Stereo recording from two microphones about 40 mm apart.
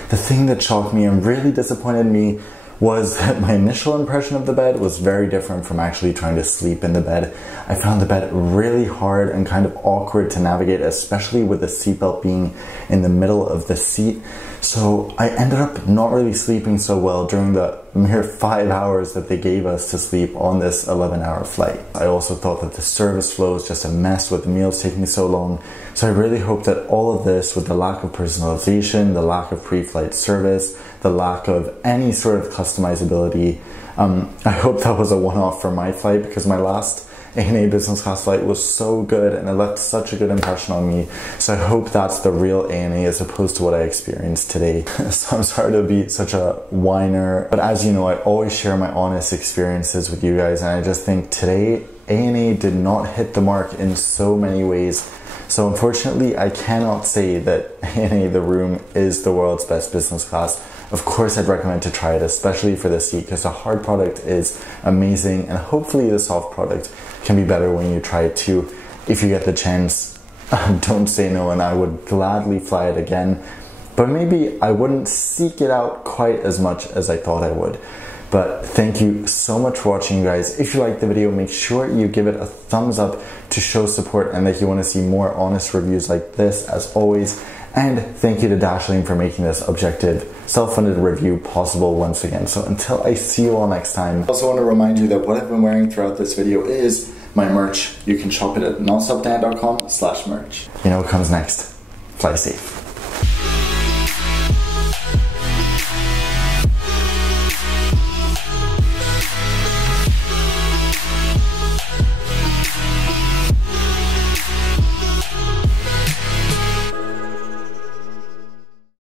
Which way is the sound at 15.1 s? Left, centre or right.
Left.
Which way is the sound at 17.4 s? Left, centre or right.
Left.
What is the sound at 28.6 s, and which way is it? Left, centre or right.
Speech, left.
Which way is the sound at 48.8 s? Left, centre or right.
Left.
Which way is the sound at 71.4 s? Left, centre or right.
Left.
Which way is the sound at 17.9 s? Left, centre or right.
Left.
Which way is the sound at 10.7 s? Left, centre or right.
Left.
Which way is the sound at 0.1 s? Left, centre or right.
Left.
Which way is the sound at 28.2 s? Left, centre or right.
Left.